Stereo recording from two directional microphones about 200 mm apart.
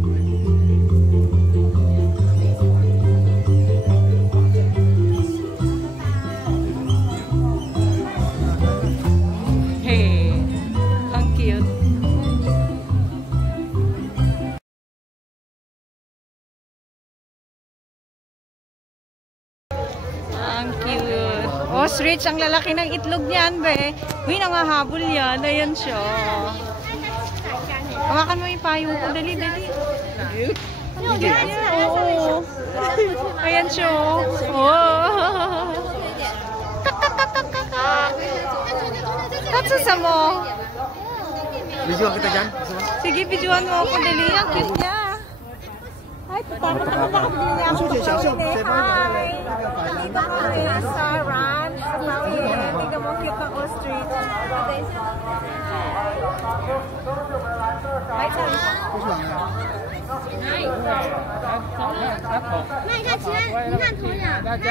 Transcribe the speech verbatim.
Ostrich, ang lalaki ng itlog niyan, be. Uy, nangahabol yan. Ayan siya. Hawakan mo yung payo ko. Dali, dali. Oo. Ayan siya. Oh. Tapos sa mo. Videoan kita dyan? Sige, videoan mo ako. Dali. Ang cute niya. Hi, paano ka nakabili niya ako? Hi! Nandito kami sa ranch. Tignan mo cute ng ostrich. Hi, Chan. Hi. 那你看其他，你看鸵鸟。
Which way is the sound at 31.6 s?
30° right (ahead or behind).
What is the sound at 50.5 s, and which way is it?
Speech, 10° left (ahead or behind).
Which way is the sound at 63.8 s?
50° right (ahead or behind).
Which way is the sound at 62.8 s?
35° right (ahead or behind).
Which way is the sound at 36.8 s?
5° left (ahead or behind).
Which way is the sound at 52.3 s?
10° left (ahead or behind).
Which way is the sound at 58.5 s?
45° right (ahead or behind).